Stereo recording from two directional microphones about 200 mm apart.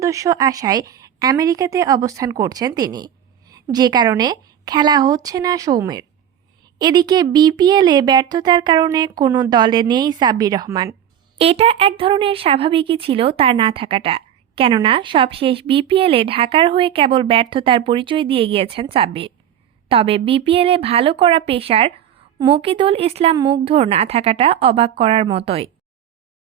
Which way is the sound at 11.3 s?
30° right (ahead or behind).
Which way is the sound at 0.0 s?
15° right (ahead or behind).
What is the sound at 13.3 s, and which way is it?
A woman's voice, 25° right (ahead or behind).